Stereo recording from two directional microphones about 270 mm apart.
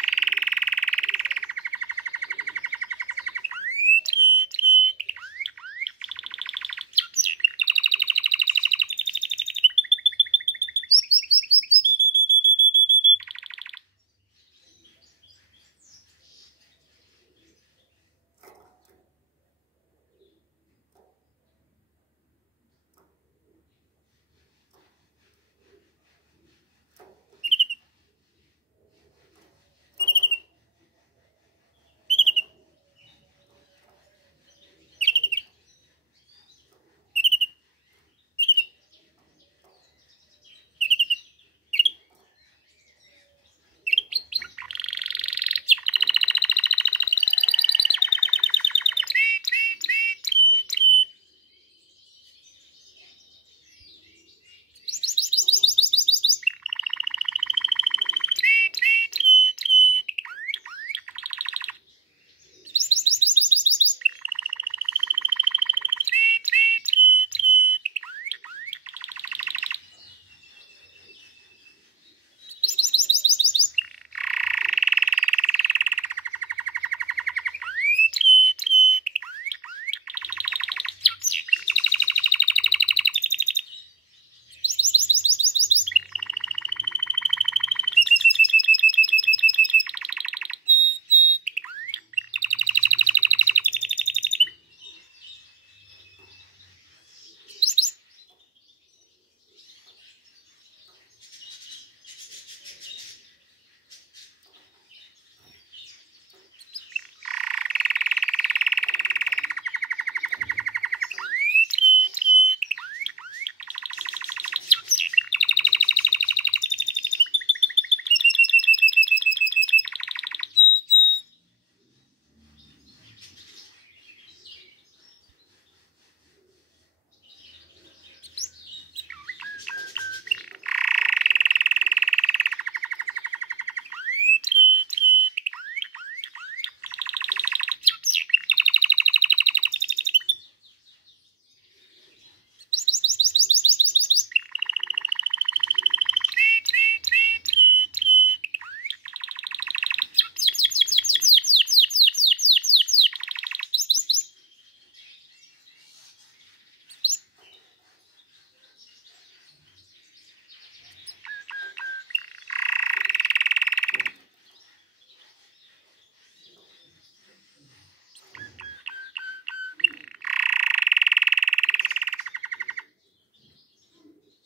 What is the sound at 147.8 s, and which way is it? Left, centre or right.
Alarm, centre.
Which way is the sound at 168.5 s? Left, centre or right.
Centre.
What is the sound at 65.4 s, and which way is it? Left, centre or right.
Smoke detector, centre.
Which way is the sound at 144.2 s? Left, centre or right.
Centre.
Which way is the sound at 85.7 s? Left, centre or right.
Centre.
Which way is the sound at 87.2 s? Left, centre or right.
Centre.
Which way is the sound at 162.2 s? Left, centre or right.
Centre.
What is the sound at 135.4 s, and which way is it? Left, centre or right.
Chirp tone, centre.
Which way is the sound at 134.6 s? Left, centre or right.
Centre.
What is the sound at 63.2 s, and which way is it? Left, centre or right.
Bird, centre.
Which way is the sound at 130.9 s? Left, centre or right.
Centre.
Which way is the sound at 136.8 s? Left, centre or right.
Centre.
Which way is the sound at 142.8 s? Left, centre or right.
Right.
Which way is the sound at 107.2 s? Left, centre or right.
Centre.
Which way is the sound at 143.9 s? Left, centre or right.
Centre.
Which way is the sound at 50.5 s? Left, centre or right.
Centre.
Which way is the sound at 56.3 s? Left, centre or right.
Centre.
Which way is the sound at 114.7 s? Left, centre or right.
Centre.